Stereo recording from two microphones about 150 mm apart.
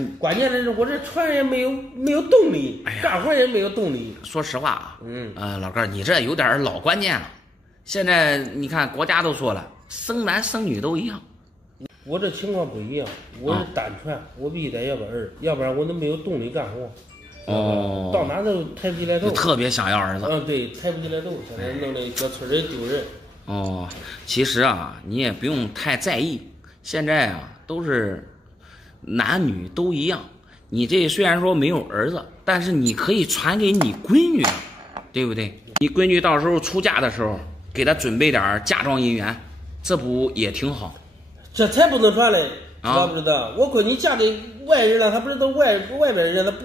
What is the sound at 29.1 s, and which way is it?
Speech, centre (ahead or behind).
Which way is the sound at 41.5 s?
25° right (ahead or behind).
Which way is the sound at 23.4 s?
5° right (ahead or behind).